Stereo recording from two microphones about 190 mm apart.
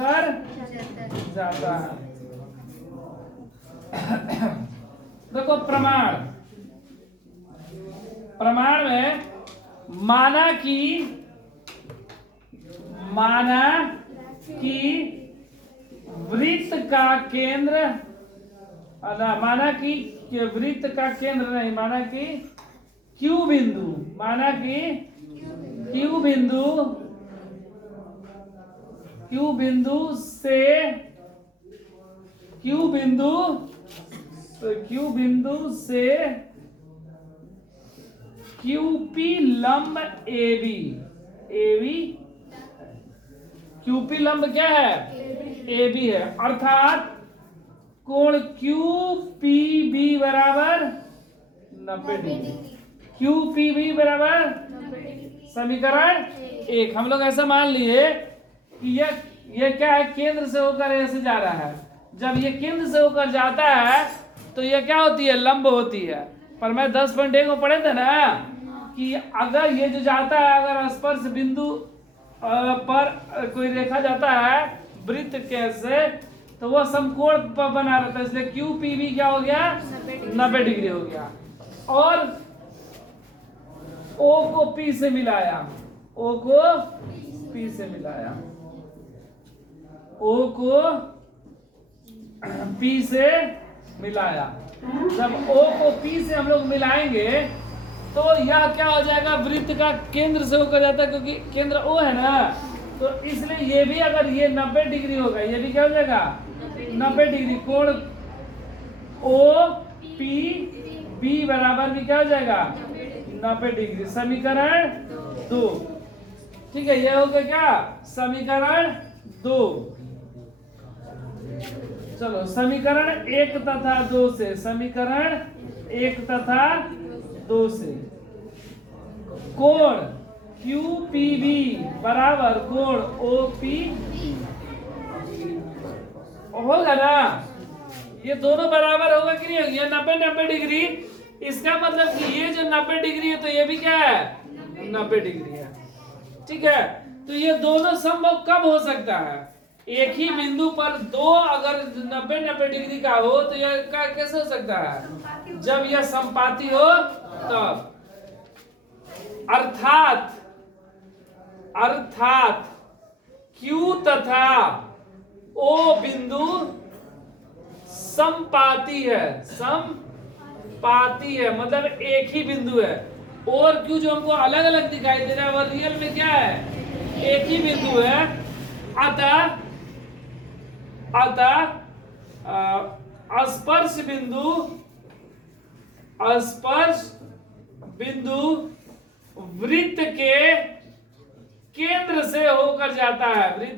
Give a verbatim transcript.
जाता। देखो प्रमाण, प्रमाण में माना कि माना कि वृत्त का केंद्र, माना कि वृत्त का केंद्र नहीं, माना कि क्यू बिंदु, माना कि क्यू बिंदु क्यू बिंदु से क्यू बिंदु क्यू बिंदु से क्यूपी लंब एबी, एबी क्यूपी लंब क्या है? एबी है। अर्थात कोण क्यूपीबी बराबर नब्बे डिग्री, क्यूपीबी बराबर समीकरण एक। हम लोग ऐसा मान लिए कि यह ये क्या है, केंद्र से होकर ऐसे जा रहा है। जब ये केंद्र से होकर जाता है तो ये क्या होती है? लंब होती है। पर मैं दस पॉइंट एक में पढ़े थे ना कि अगर ये जो जाता है, अगर स्पर्श बिंदु पर कोई रेखा जाता है वृत्त कैसे, तो वह समकोण पर बना रहता है, इसलिए क्यू पी भी क्या हो गया? नब्बे डिग्री हो गया। और ओ को पी से मिलाया, ओ को पी से मिलाया, ओ को पी से मिलाया। जब ओ को पी से हम लोग मिलाएंगे तो यह क्या हो जाएगा? वृत्त का केंद्र से होकर जाता है, क्योंकि केंद्र ओ है ना, तो इसलिए ये भी अगर ये नब्बे डिग्री होगा, ये भी क्या हो जाएगा? नब्बे डिग्री। कोण ओ पी बी बराबर भी क्या हो जाएगा? नब्बे डिग्री। समीकरण दो, ठीक है, ये हो गया क्या? समीकरण दो। चलो समीकरण एक तथा दो से, समीकरण एक तथा दो से कोण क्यू पी बी बराबर कोण ओ पी होगा ना? ये दोनों बराबर होगा कि नहीं होगा? ये नब्बे नब्बे डिग्री, इसका मतलब कि ये जो नब्बे डिग्री है तो ये भी क्या है? नब्बे डिग्री है, ठीक है। तो ये दोनों संभव कब हो सकता है? एक ही बिंदु पर दो अगर नब्बे नब्बे डिग्री का हो तो यह क्या कैसे हो सकता है? जब यह संपाती हो तब। अर्थात अर्थात Q तथा O बिंदु संपाती है, संपाती है मतलब एक ही बिंदु है। और Q जो हमको अलग अलग दिखाई दे रहा है वह रियल में क्या है? एक ही बिंदु है। अतः अतः स्पर्श बिंदु स्पर्श बिंदु वृत्त के केंद्र से होकर जाता है, वृत्त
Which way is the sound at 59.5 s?
10° left (ahead or behind).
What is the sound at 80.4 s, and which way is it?
A man's voice, 5° left (ahead or behind).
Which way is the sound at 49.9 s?
15° left (ahead or behind).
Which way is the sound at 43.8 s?
15° left (ahead or behind).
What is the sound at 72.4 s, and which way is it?
A man's voice, 5° left (ahead or behind).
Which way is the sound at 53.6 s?
10° left (ahead or behind).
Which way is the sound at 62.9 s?
5° left (ahead or behind).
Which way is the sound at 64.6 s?
5° left (ahead or behind).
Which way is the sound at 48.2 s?
15° left (ahead or behind).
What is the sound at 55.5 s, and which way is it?
A man's voice, 15° left (ahead or behind).